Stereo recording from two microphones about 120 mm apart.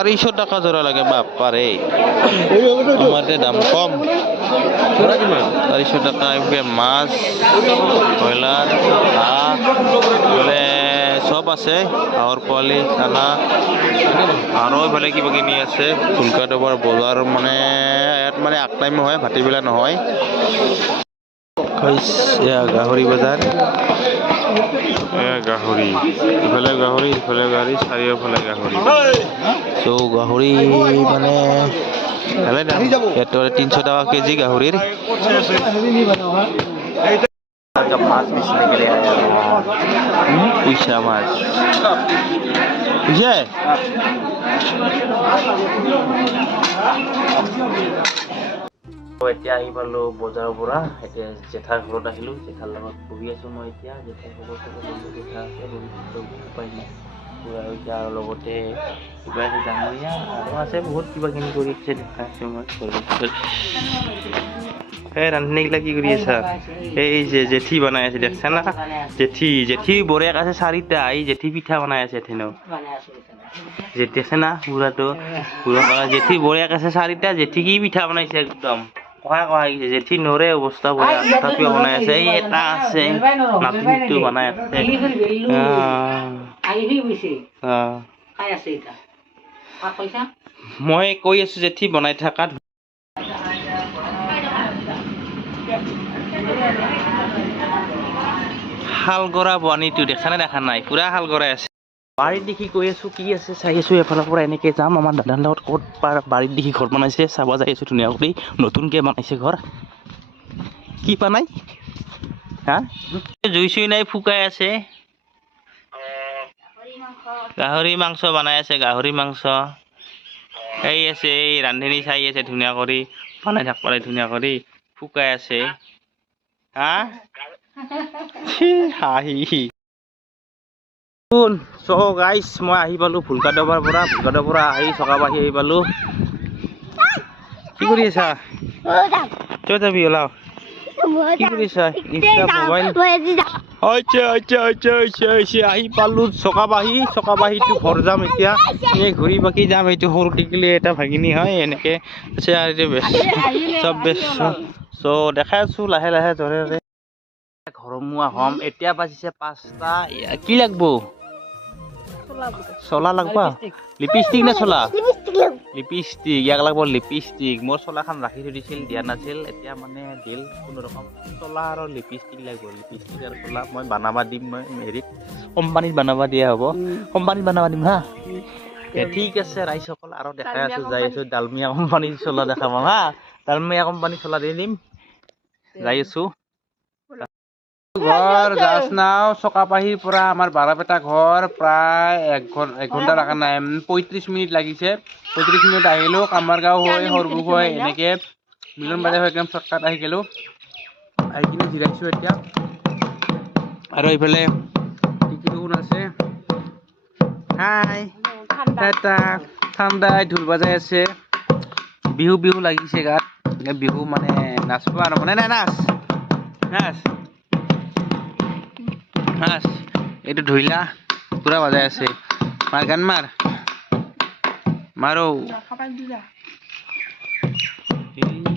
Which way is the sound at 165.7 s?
5° left (ahead or behind).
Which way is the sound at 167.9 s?
10° left (ahead or behind).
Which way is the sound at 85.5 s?
Centre (ahead or behind).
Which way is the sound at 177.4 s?
30° right (ahead or behind).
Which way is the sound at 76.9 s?
Centre (ahead or behind).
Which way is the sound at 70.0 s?
25° right (ahead or behind).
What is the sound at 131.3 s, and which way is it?
Speech, 20° left (ahead or behind).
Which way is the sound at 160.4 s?
5° right (ahead or behind).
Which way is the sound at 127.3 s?
15° left (ahead or behind).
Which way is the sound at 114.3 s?
Centre (ahead or behind).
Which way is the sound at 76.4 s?
20° right (ahead or behind).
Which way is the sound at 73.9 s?
25° left (ahead or behind).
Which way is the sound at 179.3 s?
10° left (ahead or behind).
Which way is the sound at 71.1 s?
5° left (ahead or behind).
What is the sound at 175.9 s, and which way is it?
Speech, 15° right (ahead or behind).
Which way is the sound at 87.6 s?
Centre (ahead or behind).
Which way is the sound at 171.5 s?
35° left (ahead or behind).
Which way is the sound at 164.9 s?
20° left (ahead or behind).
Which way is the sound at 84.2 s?
15° left (ahead or behind).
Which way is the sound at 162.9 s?
5° left (ahead or behind).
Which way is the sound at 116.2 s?
15° right (ahead or behind).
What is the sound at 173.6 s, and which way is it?
Speech, 35° left (ahead or behind).